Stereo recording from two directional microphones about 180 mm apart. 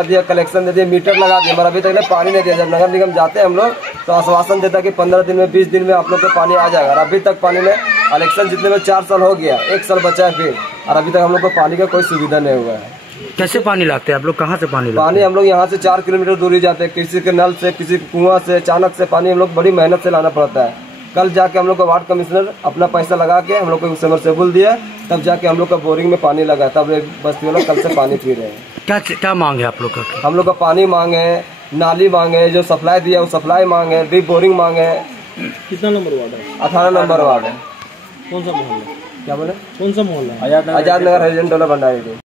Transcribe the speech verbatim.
दिया, कलेक्शन दे दिया, मीटर लगा दिया, मगर अभी तक ने पानी नहीं दिया। जब नगर निगम जाते हैं हम लोग तो आश्वासन देता है कि पंद्रह दिन में बीस दिन में आप लोग को पानी आ जाएगा, और अभी तक पानी में इलेक्शन जितने में चार साल हो गया, एक साल बचा है फिर, और अभी तक हम लोग को पानी का कोई सुविधा नहीं हुआ है। कैसे पानी लाते हैं आप लोग, कहाँ से पानी लाते? पानी हम लोग यहाँ से चार किलोमीटर दूरी जाते हैं, किसी के नल से, किसी कुआं से, अचानक से पानी हम लोग बड़ी मेहनत से लाना पड़ता है। कल जाके हम लोग को वार्ड कमिश्नर अपना पैसा लगा के हम लोग को सबमर्सिबल दिया, तब जाके हम लोग का बोरिंग में पानी लगा, तब बस्ती वालों कल से पानी पी रहे हैं। क्या क्या मांग है आप लोग का? हम लोग का पानी मांग है, नाली मांग है, जो सप्लाई दिया वो सप्लाई मांग है, डीप बोरिंग मांग है। कितना नंबर वार्ड है? अठारह नंबर वार्ड है। कौन सा मोहल्ला? क्या बोले? कौन सा मोहल्ला? आजाद नगर हरिजन टोला भंडारी।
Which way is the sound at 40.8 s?
10° right (ahead or behind).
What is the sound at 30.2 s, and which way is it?
A man's voice, 15° right (ahead or behind).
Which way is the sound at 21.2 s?
15° right (ahead or behind).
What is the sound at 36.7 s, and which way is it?
A man's voice, 15° right (ahead or behind).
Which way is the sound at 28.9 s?
5° right (ahead or behind).